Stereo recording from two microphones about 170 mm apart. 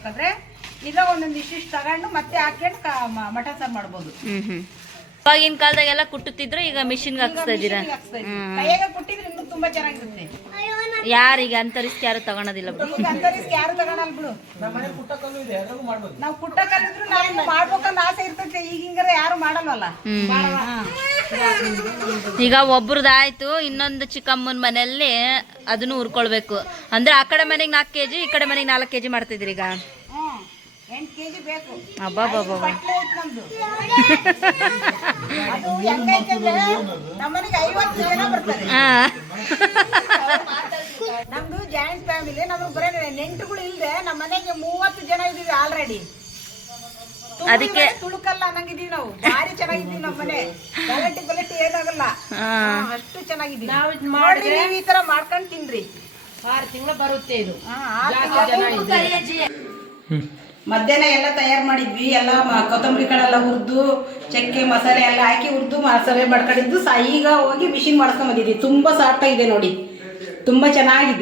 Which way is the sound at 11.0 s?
5° left (ahead or behind).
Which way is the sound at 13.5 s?
30° left (ahead or behind).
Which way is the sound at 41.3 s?
10° left (ahead or behind).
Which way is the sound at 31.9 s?
5° left (ahead or behind).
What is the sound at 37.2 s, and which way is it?
A woman's voice, 10° left (ahead or behind).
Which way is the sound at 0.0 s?
10° left (ahead or behind).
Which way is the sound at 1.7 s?
10° left (ahead or behind).